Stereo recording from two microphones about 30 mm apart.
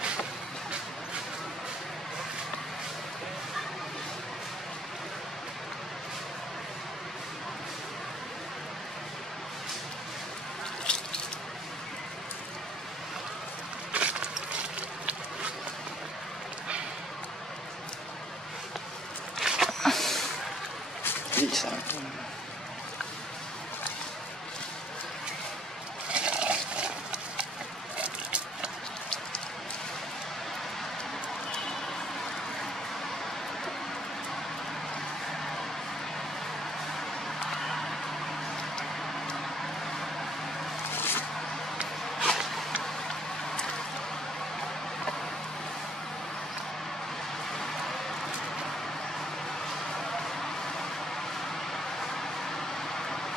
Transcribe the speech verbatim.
Bisa.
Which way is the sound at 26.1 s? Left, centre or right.
Right.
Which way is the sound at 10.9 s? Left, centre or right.
Left.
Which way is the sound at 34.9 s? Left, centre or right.
Centre.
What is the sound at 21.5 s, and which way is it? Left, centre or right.
Speech, centre.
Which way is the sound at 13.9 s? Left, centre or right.
Right.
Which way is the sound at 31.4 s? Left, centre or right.
Centre.